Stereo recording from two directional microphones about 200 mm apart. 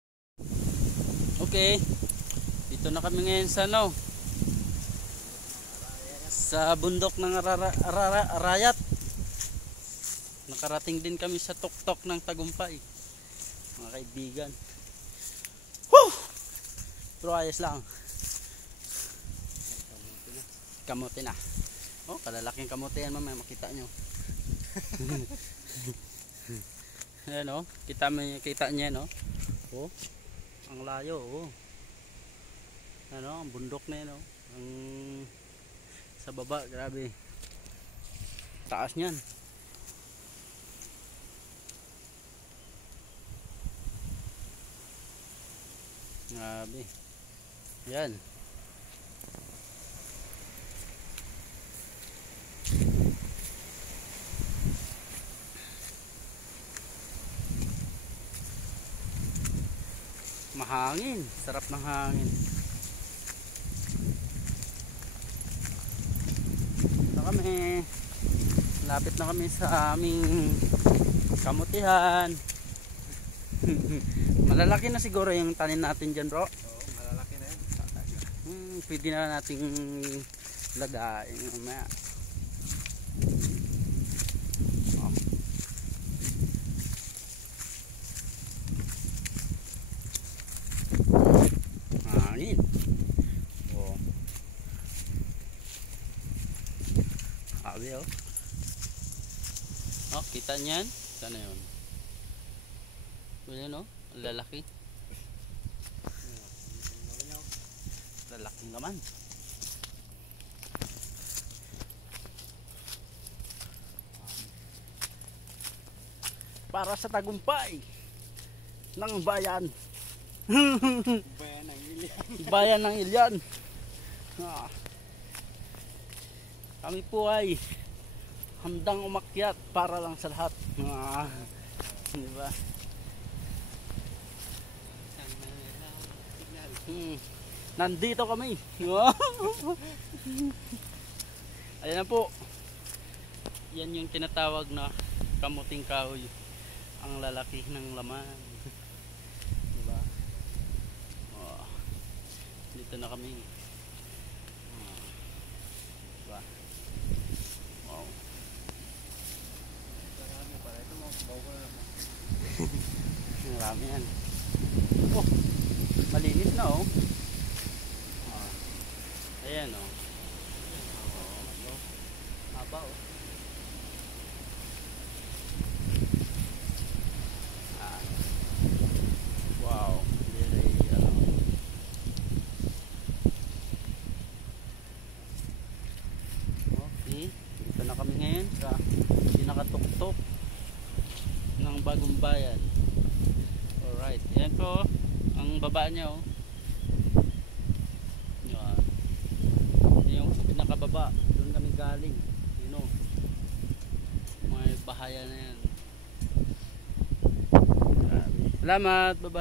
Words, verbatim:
Okay, dito na kami ngayon sa ano, sa bundok ng Arara, Arara, Arayat. Nakarating din kami sa tuktok ng Tagumpay, mga kaibigan. Woo! Pero ayos lang. Kamote na. Oh, kalalaking kamote yan, mamaya makita nyo. Ayan o, kita, kita nyo yan o. Oh, ang layo o. Oh. Ano, ang bundok na yan o. Ang sa baba, grabe. Taas nyan. Grabe. Yan. Mahangin, sarap ng hangin. Na kami, lapit na kami sa aming kamutihan. Malalaki na siguro yung tanin natin dyan, bro. Oo, malalaki na yan. Hmm, pwede na nating lagain mamaya. Oh. Hangin. Oh. Habi, oh. Oh, kita niyan. Sana yun. Ganyan, no? Lalaki. Lalaki naman. Para sa tagumpay ng bayan. Bayan ng Ilian. Bayan ng Ilian. Ah. Kami po ay handang umakyat para lang sa lahat. Ah. Diba? Hmm. Nandito kami. Ayan na po. Yan yung tinatawag na kamuting kahoy. Ang lalaki ng laman. Diba? Oh. Dito na kami. Oh. Diba? Wow. Marami para ito mga bawa na. Marami yan. Oh. Malinis na oh. Ah. Ayan oh. Oh. Haba oh. Ah. Wow. Very ano. Okay. Dito na kami ngayon sa pinakatuktok ng Bagong Bayan. Alright. Ayan po. Ang baba niya oh. Yan. Yung pinakababa, doon kami galing. You know. May bahaya na yan. Salamat. Bye-bye.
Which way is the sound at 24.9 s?
15° left (ahead or behind).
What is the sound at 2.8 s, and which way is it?
Speech, 5° right (ahead or behind).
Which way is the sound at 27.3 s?
15° right (ahead or behind).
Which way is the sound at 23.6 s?
15° left (ahead or behind).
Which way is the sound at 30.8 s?
15° right (ahead or behind).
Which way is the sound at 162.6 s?
5° right (ahead or behind).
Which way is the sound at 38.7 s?
10° right (ahead or behind).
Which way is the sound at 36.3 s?
Centre (ahead or behind).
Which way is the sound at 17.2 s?
10° right (ahead or behind).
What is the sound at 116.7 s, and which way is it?
Speech, 5° right (ahead or behind).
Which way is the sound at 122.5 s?
30° right (ahead or behind).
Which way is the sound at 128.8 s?
15° right (ahead or behind).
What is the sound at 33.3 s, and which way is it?
Speech, 25° right (ahead or behind).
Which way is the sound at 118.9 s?
10° right (ahead or behind).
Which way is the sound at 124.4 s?
15° right (ahead or behind).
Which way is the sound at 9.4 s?
40° left (ahead or behind).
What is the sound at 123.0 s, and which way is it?
Speech, 15° right (ahead or behind).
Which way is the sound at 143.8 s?
10° right (ahead or behind).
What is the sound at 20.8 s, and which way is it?
Speech, centre (ahead or behind).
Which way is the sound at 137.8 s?
15° right (ahead or behind).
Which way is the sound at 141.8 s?
5° right (ahead or behind).